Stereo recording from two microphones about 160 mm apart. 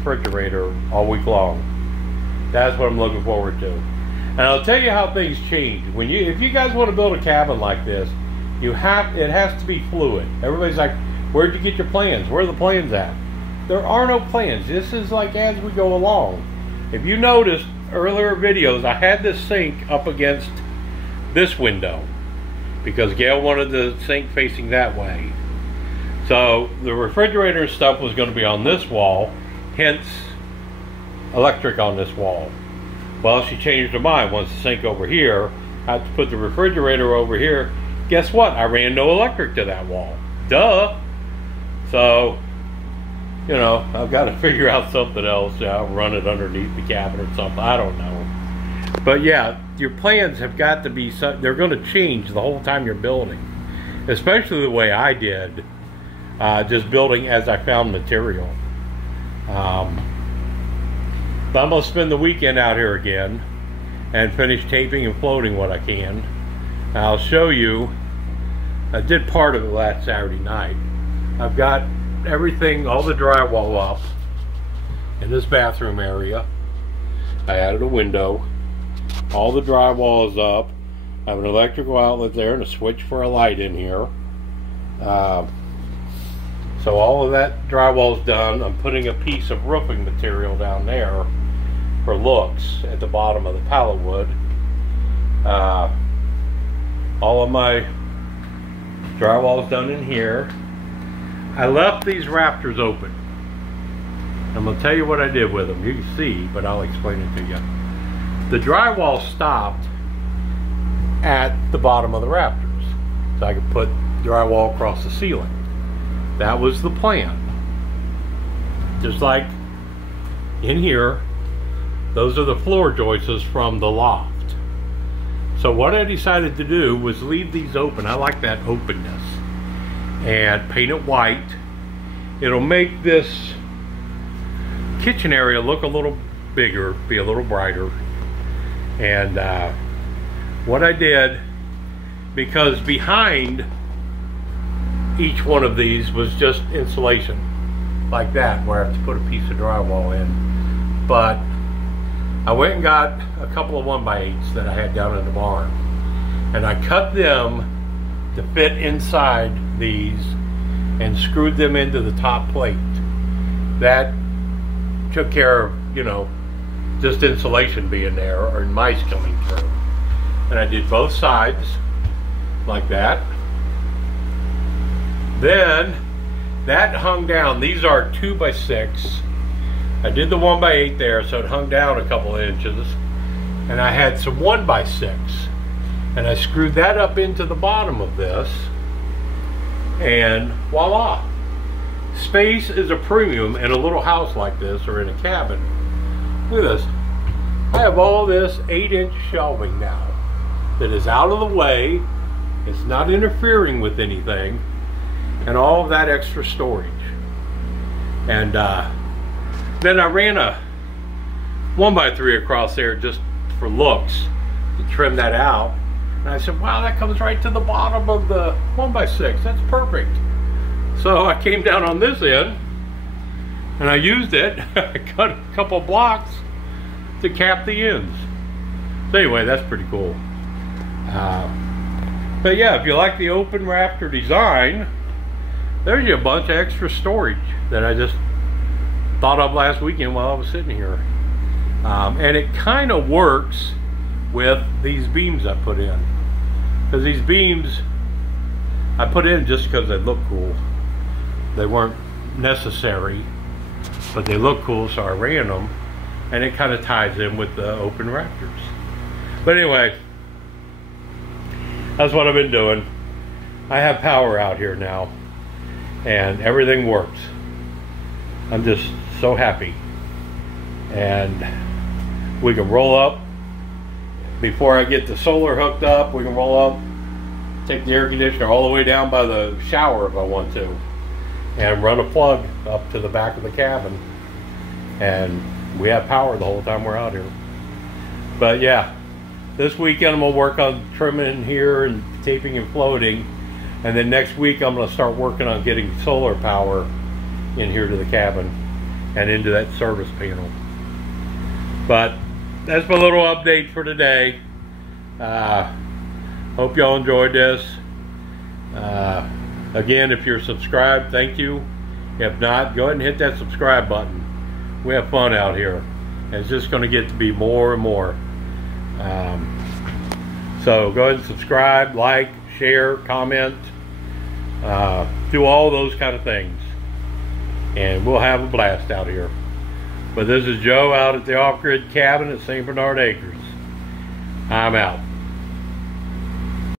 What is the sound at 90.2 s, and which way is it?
Speech, 20° right (ahead or behind).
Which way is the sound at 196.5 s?
35° right (ahead or behind).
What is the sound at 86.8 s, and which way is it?
Speech, 20° left (ahead or behind).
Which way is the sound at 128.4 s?
15° left (ahead or behind).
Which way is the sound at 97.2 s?
20° right (ahead or behind).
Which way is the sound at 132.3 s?
5° left (ahead or behind).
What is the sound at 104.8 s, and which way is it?
Speech, 10° left (ahead or behind).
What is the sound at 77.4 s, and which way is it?
Speech, 30° left (ahead or behind).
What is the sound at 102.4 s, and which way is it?
Speech, 10° left (ahead or behind).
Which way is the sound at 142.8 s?
5° right (ahead or behind).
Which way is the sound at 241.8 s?
20° right (ahead or behind).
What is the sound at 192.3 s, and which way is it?
Speech, 10° left (ahead or behind).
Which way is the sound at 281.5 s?
20° left (ahead or behind).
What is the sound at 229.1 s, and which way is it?
Speech, 15° left (ahead or behind).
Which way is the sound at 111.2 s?
15° right (ahead or behind).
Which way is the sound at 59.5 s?
25° right (ahead or behind).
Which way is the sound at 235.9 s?
15° right (ahead or behind).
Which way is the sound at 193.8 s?
20° right (ahead or behind).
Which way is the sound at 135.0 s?
15° left (ahead or behind).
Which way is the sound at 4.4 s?
15° left (ahead or behind).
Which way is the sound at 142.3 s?
10° left (ahead or behind).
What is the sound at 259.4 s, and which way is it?
Speech, 20° left (ahead or behind).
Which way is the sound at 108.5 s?
5° right (ahead or behind).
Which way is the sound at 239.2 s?
15° right (ahead or behind).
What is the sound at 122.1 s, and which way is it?
Speech, 25° right (ahead or behind).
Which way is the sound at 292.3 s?
20° left (ahead or behind).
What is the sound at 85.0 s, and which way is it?
Speech, 50° left (ahead or behind).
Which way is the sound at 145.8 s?
25° right (ahead or behind).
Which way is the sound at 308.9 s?
40° right (ahead or behind).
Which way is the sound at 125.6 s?
35° right (ahead or behind).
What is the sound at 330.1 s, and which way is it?
Speech, 10° left (ahead or behind).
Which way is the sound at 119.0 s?
30° right (ahead or behind).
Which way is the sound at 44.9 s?
10° left (ahead or behind).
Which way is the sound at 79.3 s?
45° left (ahead or behind).